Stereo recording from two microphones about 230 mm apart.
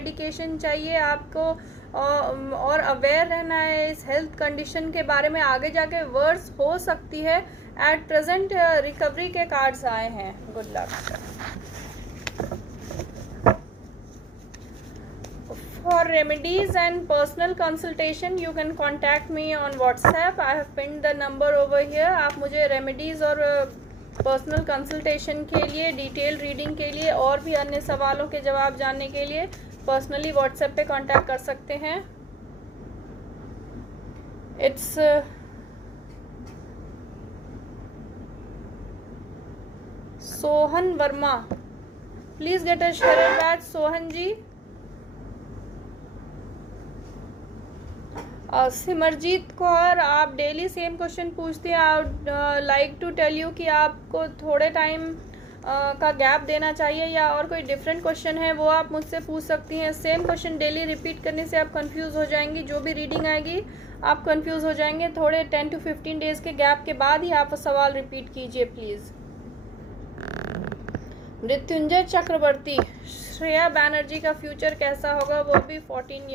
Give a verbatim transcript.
Medication चाहिए आपको, और अवेयर रहना है इस हेल्थ कंडीशन के बारे में, आगे जाके वर्स हो सकती है। एट प्रेजेंट रिकवरी के कार्ड्स आए हैं। Good luck. For remedies and personal consultation you can contact me on WhatsApp. I have pinned the number over here. आप मुझे रेमेडीज़ और पर्सनल कंसल्टेशन के लिए, डिटेल रीडिंग के लिए और भी अन्य सवालों के जवाब जानने के लिए पर्सनली व्हाट्सएप पे कांटेक्ट कर सकते हैं। It's Sohan Verma. Please get a share batch Sohan ji. Uh, Simarjeet Kaur, आप डेली सेम क्वेश्चन पूछते हैं। I like to tell you कि आपको थोड़े टाइम uh, का गैप देना चाहिए, या और कोई डिफरेंट क्वेश्चन है वो आप मुझसे पूछ सकती हैं। सेम क्वेश्चन डेली रिपीट करने से आप कंफ्यूज हो जाएंगी, जो भी रीडिंग आएगी आप कंफ्यूज हो जाएंगे। थोड़े टेन टू फिफ्टीन डेज के गैप के बाद ही आप सवाल रिपीट कीजिए प्लीज़। मृत्युंजय चक्रवर्ती, श्रेया बैनर्जी का फ्यूचर कैसा होगा? वो भी फोर्टीन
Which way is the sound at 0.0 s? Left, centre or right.
Centre.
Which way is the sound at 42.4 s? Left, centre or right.
Centre.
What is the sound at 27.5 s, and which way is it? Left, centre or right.
A woman's voice, centre.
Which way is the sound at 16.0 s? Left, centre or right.
Centre.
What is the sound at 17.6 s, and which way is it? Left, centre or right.
A woman's voice, centre.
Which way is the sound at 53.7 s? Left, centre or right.
Left.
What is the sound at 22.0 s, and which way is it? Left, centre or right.
A woman's voice, centre.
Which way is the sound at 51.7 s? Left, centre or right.
Left.